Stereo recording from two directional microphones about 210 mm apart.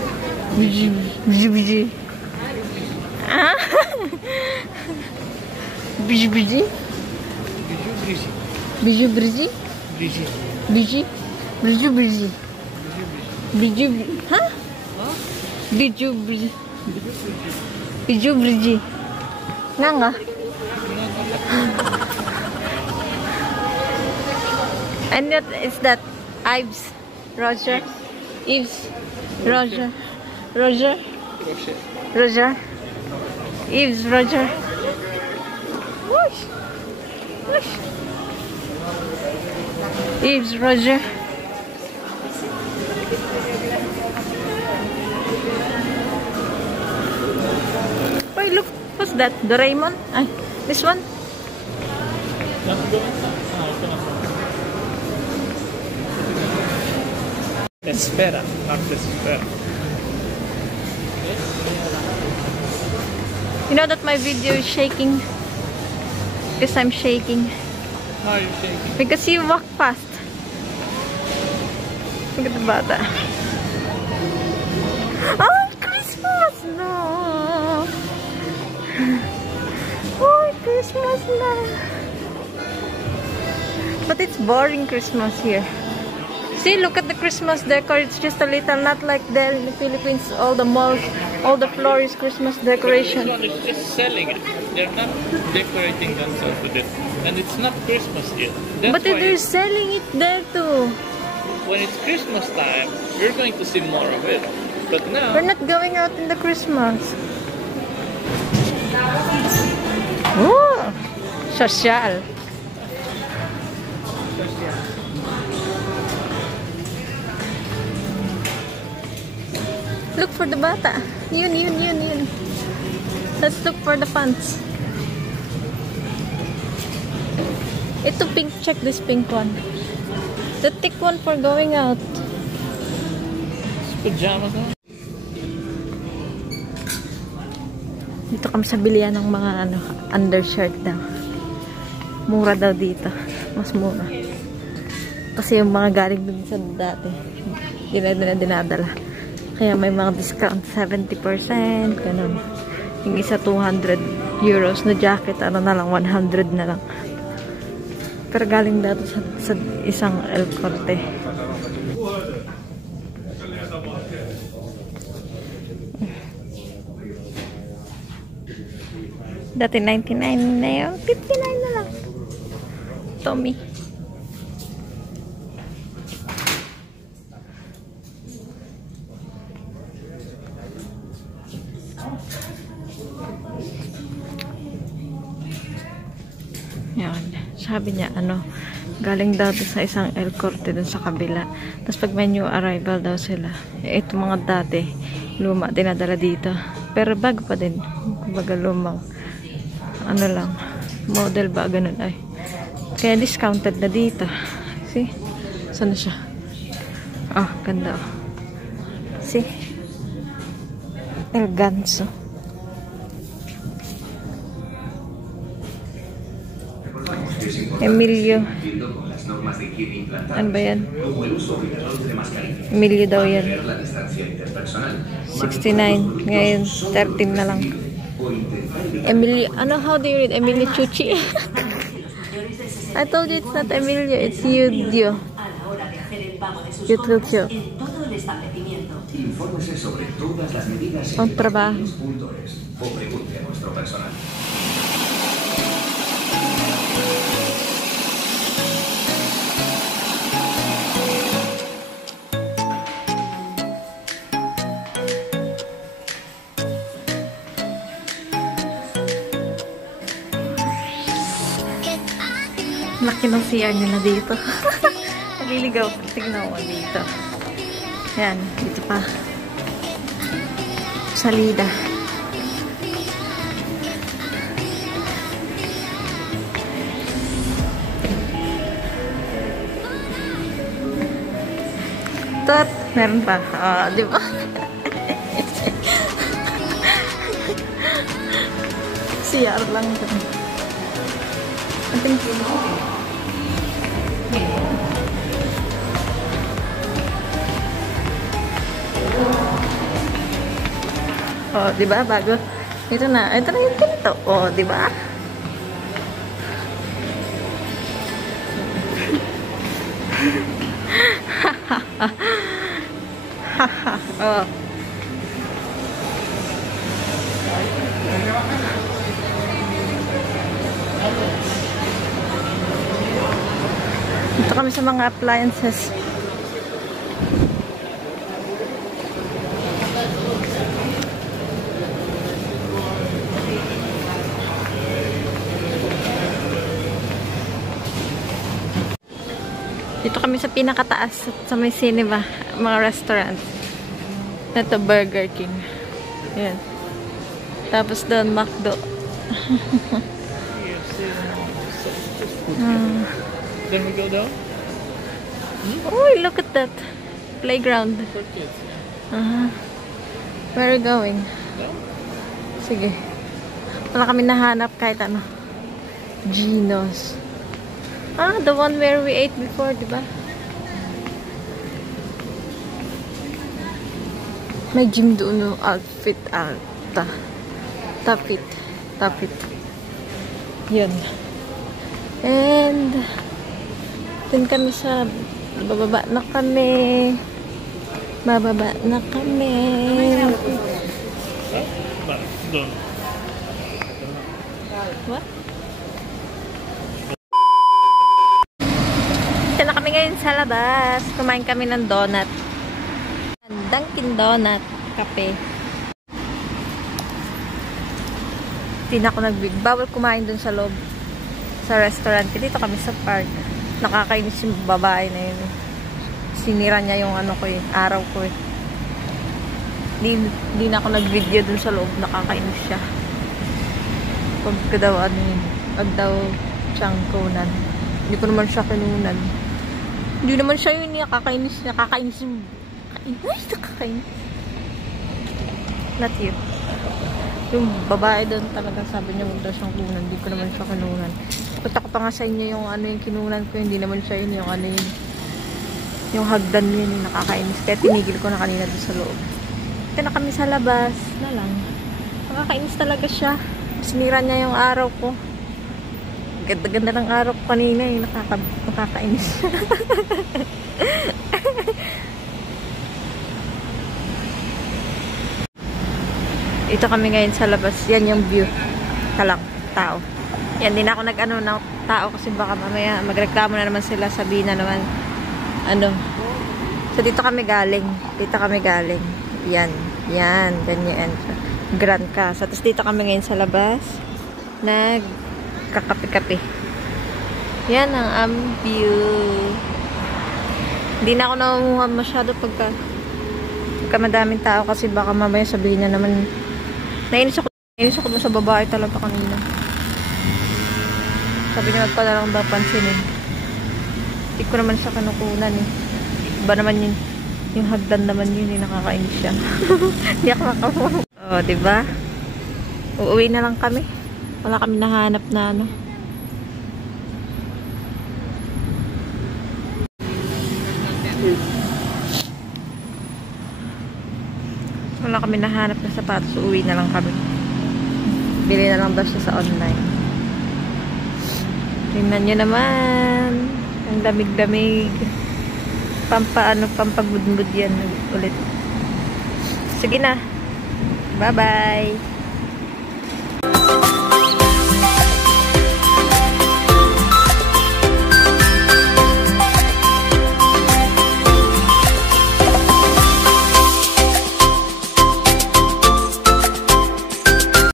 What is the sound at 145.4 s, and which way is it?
Speech, 15° right (ahead or behind).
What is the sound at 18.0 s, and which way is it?
A woman's voice, 35° right (ahead or behind).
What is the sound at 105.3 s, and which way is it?
A woman's voice, 15° right (ahead or behind).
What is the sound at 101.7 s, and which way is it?
Speech, 50° right (ahead or behind).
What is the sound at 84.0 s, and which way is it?
Speech, 15° right (ahead or behind).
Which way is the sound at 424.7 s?
10° right (ahead or behind).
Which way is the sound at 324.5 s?
15° right (ahead or behind).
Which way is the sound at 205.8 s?
20° right (ahead or behind).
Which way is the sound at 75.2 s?
10° right (ahead or behind).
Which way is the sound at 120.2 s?
15° right (ahead or behind).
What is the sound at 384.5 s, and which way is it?
Speech, 20° right (ahead or behind).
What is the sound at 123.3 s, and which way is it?
A woman's voice, 20° right (ahead or behind).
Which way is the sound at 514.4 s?
25° right (ahead or behind).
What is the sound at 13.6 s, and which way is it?
A woman's voice, 25° right (ahead or behind).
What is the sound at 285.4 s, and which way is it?
Music, 20° right (ahead or behind).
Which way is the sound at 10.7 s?
20° right (ahead or behind).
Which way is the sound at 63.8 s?
5° left (ahead or behind).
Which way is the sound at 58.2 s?
45° right (ahead or behind).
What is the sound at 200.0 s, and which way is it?
Speech, 5° right (ahead or behind).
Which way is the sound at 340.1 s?
5° right (ahead or behind).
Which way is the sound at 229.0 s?
20° right (ahead or behind).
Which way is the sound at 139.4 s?
20° right (ahead or behind).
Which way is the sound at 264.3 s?
15° right (ahead or behind).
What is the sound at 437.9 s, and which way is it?
Speech, 15° right (ahead or behind).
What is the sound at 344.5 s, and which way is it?
Speech, centre (ahead or behind).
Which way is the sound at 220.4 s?
Centre (ahead or behind).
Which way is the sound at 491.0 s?
10° right (ahead or behind).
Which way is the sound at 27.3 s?
15° right (ahead or behind).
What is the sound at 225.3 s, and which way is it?
Speech, centre (ahead or behind).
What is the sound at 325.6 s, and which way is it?
A woman's voice, 15° right (ahead or behind).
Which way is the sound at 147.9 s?
25° right (ahead or behind).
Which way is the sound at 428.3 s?
15° right (ahead or behind).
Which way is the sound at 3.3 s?
5° right (ahead or behind).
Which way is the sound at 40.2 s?
5° right (ahead or behind).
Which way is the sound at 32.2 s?
15° right (ahead or behind).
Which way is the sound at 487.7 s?
Centre (ahead or behind).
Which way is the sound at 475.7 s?
25° right (ahead or behind).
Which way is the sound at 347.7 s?
Centre (ahead or behind).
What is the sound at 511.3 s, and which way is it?
Speech, 5° right (ahead or behind).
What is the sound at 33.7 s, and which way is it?
Speech, 10° right (ahead or behind).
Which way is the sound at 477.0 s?
20° right (ahead or behind).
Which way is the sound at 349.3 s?
25° right (ahead or behind).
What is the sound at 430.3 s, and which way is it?
A woman's voice, 15° right (ahead or behind).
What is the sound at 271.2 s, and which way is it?
Speech, 10° right (ahead or behind).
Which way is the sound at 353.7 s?
45° right (ahead or behind).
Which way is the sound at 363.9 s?
15° right (ahead or behind).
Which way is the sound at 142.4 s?
10° right (ahead or behind).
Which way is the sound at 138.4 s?
10° right (ahead or behind).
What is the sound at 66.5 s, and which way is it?
Speech, centre (ahead or behind).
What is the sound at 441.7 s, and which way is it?
Speech, 15° right (ahead or behind).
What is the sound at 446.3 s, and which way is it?
Speech, 10° right (ahead or behind).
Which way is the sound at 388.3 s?
15° right (ahead or behind).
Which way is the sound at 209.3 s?
15° right (ahead or behind).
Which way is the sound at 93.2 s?
45° right (ahead or behind).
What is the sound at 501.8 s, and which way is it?
Speech, 15° right (ahead or behind).